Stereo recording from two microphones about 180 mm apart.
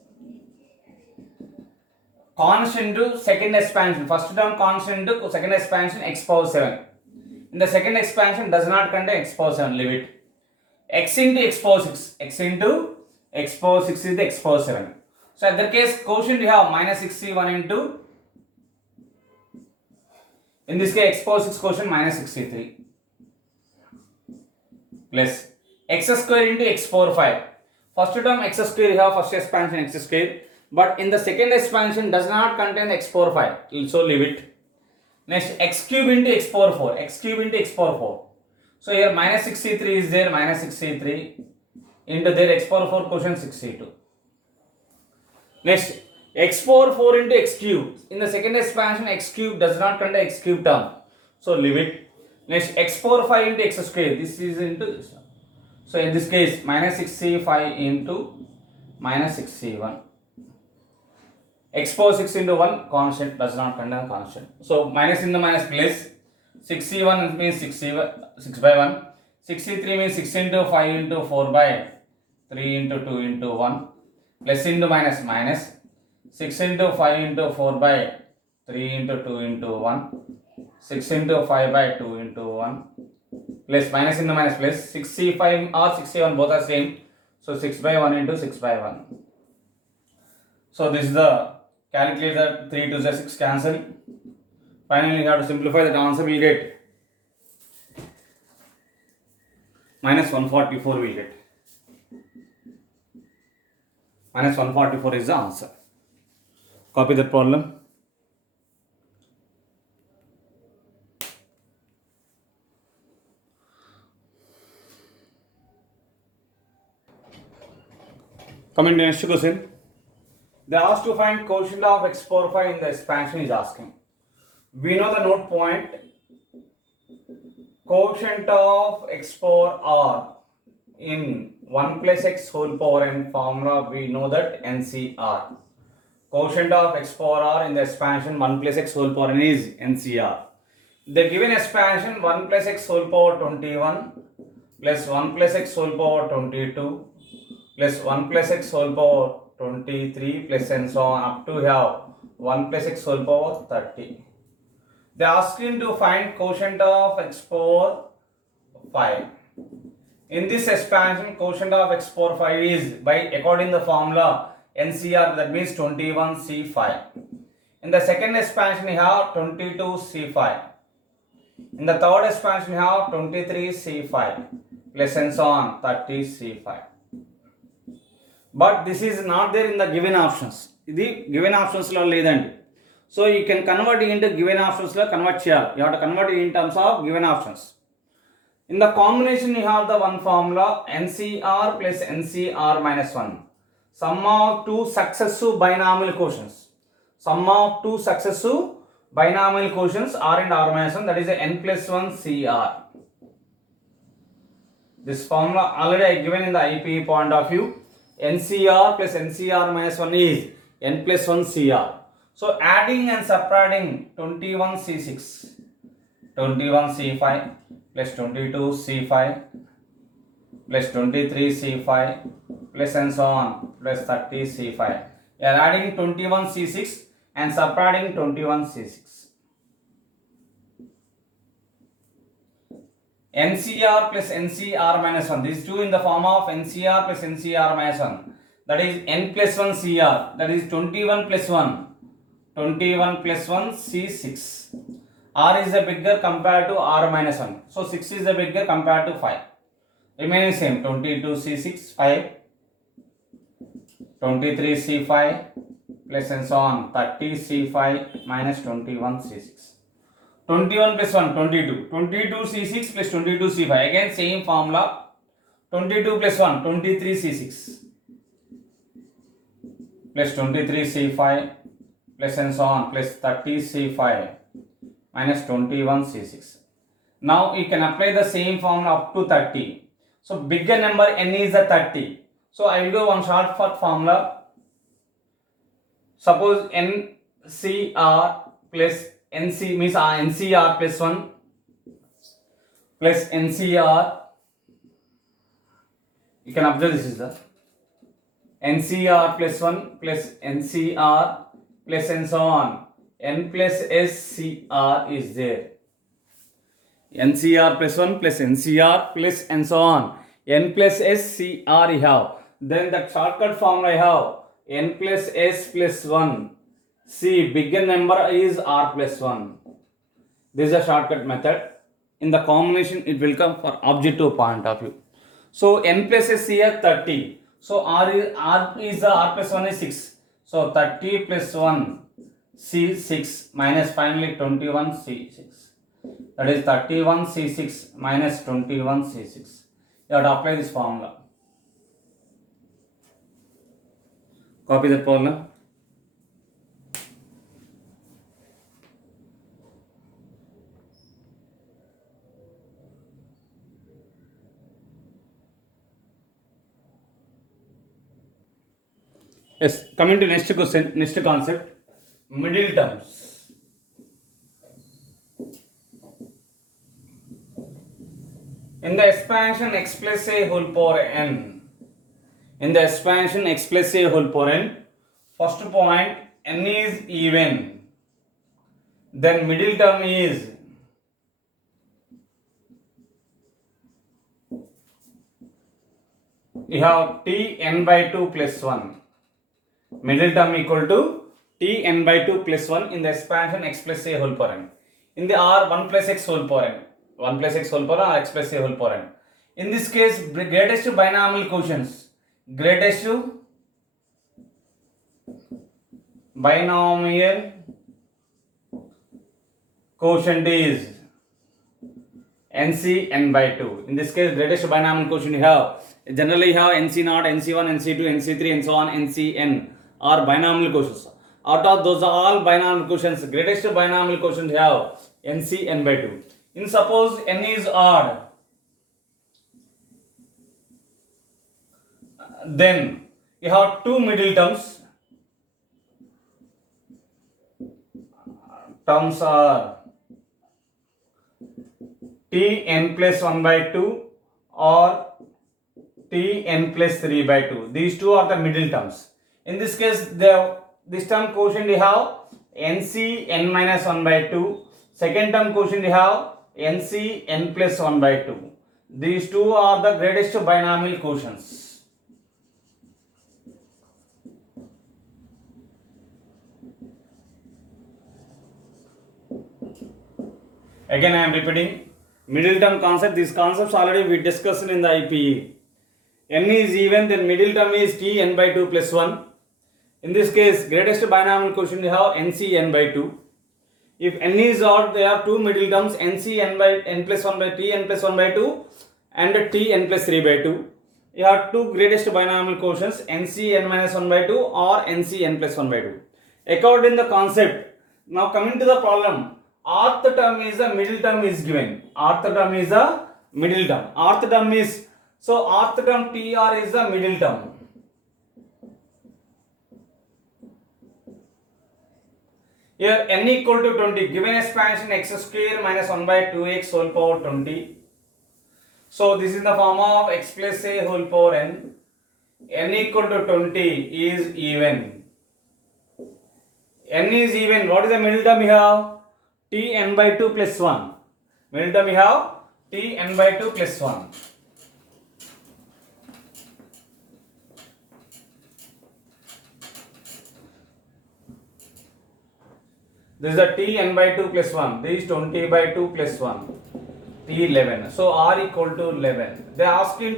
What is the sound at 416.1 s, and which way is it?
A man's voice, 55° right (ahead or behind).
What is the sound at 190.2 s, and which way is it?
Speech, centre (ahead or behind).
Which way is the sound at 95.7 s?
65° right (ahead or behind).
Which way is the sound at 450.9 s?
15° right (ahead or behind).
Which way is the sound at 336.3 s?
20° right (ahead or behind).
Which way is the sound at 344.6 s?
65° right (ahead or behind).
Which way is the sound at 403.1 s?
25° right (ahead or behind).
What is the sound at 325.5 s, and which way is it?
Speech, 50° right (ahead or behind).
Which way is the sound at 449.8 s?
30° right (ahead or behind).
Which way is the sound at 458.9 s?
5° right (ahead or behind).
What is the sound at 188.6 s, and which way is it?
Speech, 35° right (ahead or behind).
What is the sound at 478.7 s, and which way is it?
Speech, 25° right (ahead or behind).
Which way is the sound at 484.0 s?
40° right (ahead or behind).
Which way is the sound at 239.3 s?
25° right (ahead or behind).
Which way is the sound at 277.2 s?
25° right (ahead or behind).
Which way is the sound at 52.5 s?
30° right (ahead or behind).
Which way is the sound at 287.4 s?
5° right (ahead or behind).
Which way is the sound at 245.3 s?
30° right (ahead or behind).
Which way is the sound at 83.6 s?
20° right (ahead or behind).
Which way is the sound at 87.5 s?
15° right (ahead or behind).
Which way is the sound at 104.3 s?
55° right (ahead or behind).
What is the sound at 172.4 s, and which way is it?
Speech, 25° right (ahead or behind).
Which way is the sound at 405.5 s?
10° right (ahead or behind).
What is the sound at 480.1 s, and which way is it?
Speech, 35° right (ahead or behind).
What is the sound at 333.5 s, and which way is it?
Speech, 20° right (ahead or behind).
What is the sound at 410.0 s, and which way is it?
A man's voice, 15° right (ahead or behind).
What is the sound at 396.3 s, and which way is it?
A man's voice, 35° right (ahead or behind).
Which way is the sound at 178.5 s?
35° right (ahead or behind).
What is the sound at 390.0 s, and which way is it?
Speech, 10° right (ahead or behind).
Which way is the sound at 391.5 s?
40° right (ahead or behind).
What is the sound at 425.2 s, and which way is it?
Speech, 30° right (ahead or behind).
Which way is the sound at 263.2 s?
25° right (ahead or behind).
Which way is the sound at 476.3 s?
45° right (ahead or behind).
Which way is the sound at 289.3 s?
5° right (ahead or behind).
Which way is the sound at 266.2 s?
30° right (ahead or behind).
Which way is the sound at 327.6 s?
20° right (ahead or behind).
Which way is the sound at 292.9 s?
20° right (ahead or behind).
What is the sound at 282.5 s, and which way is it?
Speech, 20° right (ahead or behind).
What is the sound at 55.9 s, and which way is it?
Speech, 15° right (ahead or behind).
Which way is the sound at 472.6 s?
50° right (ahead or behind).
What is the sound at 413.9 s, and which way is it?
Speech, 10° right (ahead or behind).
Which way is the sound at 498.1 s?
45° right (ahead or behind).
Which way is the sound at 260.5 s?
25° right (ahead or behind).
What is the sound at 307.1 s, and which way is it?
Speech, 60° right (ahead or behind).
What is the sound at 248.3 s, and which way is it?
Speech, 25° right (ahead or behind).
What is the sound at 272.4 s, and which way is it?
Speech, 25° right (ahead or behind).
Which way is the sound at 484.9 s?
30° right (ahead or behind).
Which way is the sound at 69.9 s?
30° right (ahead or behind).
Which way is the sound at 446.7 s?
Centre (ahead or behind).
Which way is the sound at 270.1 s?
25° right (ahead or behind).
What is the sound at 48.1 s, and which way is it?
Speech, 25° right (ahead or behind).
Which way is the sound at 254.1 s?
25° right (ahead or behind).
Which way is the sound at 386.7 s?
10° right (ahead or behind).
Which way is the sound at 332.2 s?
15° right (ahead or behind).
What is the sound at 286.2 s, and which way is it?
A man's voice, 5° right (ahead or behind).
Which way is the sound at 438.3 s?
Centre (ahead or behind).